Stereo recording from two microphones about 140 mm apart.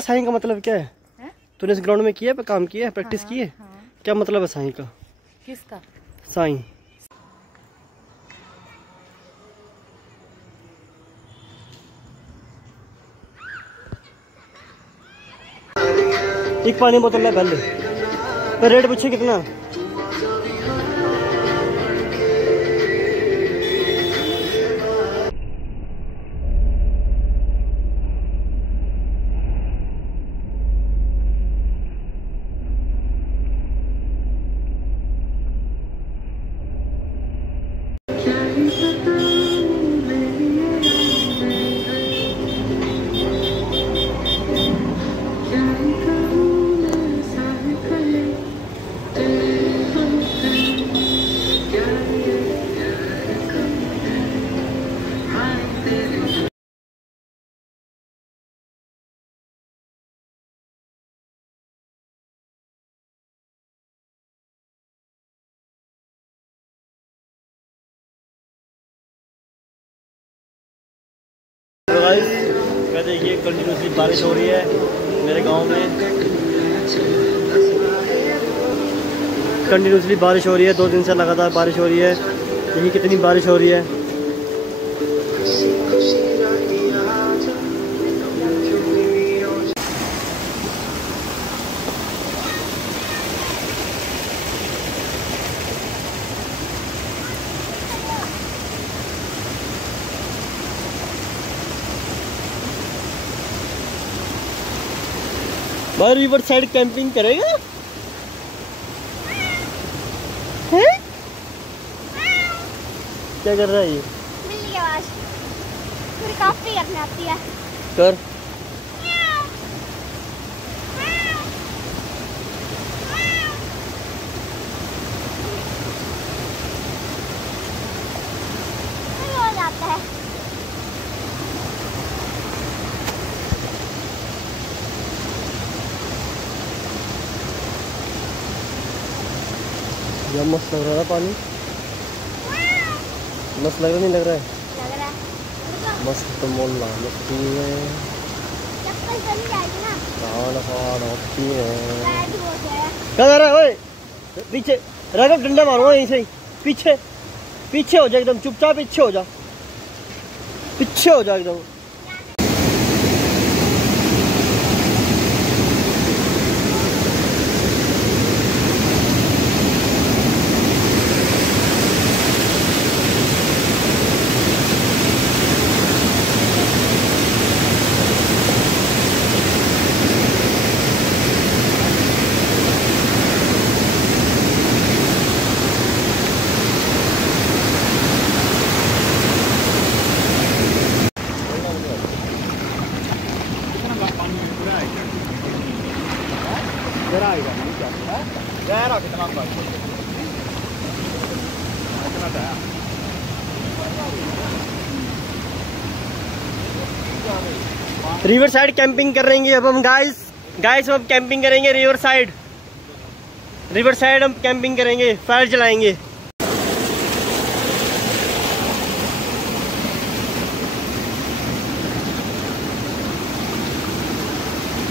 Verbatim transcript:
साईं का मतलब क्या है, है? तूने इस ग्राउंड में किया, काम किया है, प्रैक्टिस की है? हाँ। क्या मतलब है साईं का? किसका? साईं। एक पानी बोतल है पहले, तो रेट पूछे कितना? क्या देखिए कंटिन्यूसली बारिश हो रही है मेरे गांव में, कंटिन्यूसली बारिश हो रही है, दो दिन से लगातार बारिश हो रही है। देखिए कितनी बारिश हो रही है। भाई रिवर साइड कैंपिंग करेगा है? क्या कर रहा है ये? बिल्ली की आवाज पूरी काफी अपने आती है। कर हो जाता है। यह मस्त लग रहा है पानी, मस्त लग रहा नहीं लग रहा है? लग रहा है मस्त। तो मोल्ला मस्ती है, चप्पल चली जाएगी ना। खाना खाना अच्छी है। क्या कर रहा है ओए? पीछे रख, डंडा मारूंगा यहीं से। पीछे पीछे हो जा, एकदम चुपचाप पीछे हो जा, पीछे हो जा एकदम। आएगा नहीं क्या गहरा कितना रिवर साइड कैंपिंग कर रहेंगे अब हम गाइस गाइस अब कैंपिंग करेंगे रिवर साइड रिवर साइड हम कैंपिंग करेंगे, फायर जलाएंगे।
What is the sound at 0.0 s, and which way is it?
Speech, 5° right (ahead or behind).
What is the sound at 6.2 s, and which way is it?
Speech, 10° right (ahead or behind).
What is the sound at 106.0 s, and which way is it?
Speech, 35° left (ahead or behind).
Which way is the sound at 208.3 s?
30° left (ahead or behind).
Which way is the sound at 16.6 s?
20° left (ahead or behind).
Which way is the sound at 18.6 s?
15° left (ahead or behind).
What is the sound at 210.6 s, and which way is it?
Speech, centre (ahead or behind).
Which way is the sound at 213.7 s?
5° right (ahead or behind).